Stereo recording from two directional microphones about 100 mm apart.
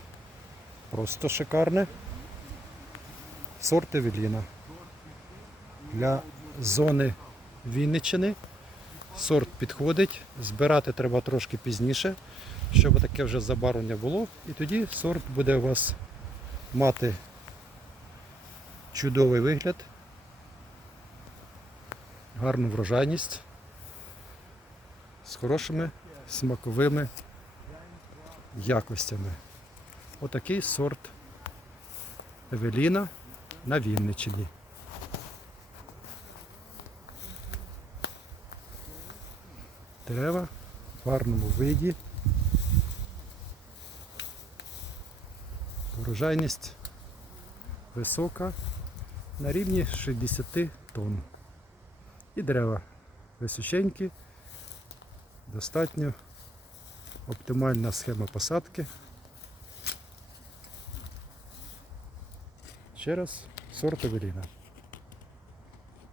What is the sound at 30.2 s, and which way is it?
Speech, 15° left (ahead or behind).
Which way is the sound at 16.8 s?
30° right (ahead or behind).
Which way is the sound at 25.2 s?
Centre (ahead or behind).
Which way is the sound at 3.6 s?
30° right (ahead or behind).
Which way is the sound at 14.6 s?
15° right (ahead or behind).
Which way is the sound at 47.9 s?
20° left (ahead or behind).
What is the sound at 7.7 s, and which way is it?
Speech, 5° right (ahead or behind).